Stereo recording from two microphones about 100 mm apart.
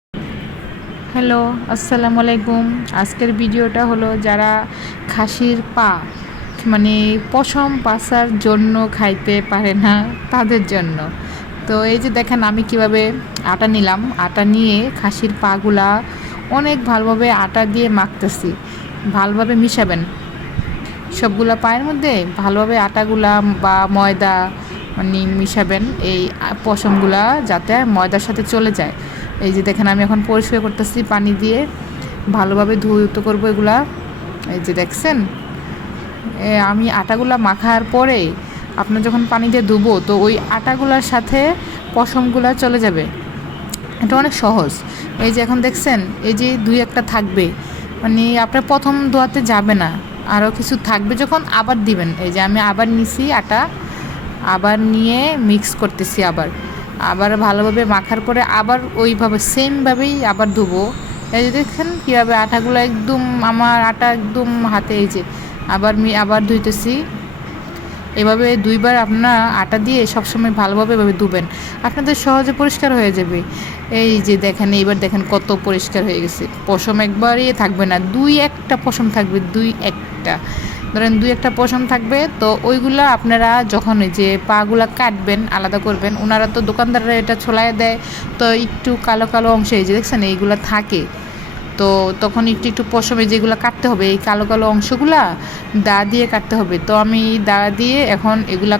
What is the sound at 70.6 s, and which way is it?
Speech, 35° left (ahead or behind).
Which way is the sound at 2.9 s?
70° left (ahead or behind).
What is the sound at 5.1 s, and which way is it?
A woman's voice, 50° left (ahead or behind).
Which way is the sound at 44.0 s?
35° left (ahead or behind).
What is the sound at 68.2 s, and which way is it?
Speech, 30° left (ahead or behind).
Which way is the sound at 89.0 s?
30° left (ahead or behind).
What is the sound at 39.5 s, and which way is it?
A woman's voice, 40° left (ahead or behind).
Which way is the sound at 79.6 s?
30° left (ahead or behind).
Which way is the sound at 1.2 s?
80° left.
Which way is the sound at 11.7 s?
40° left (ahead or behind).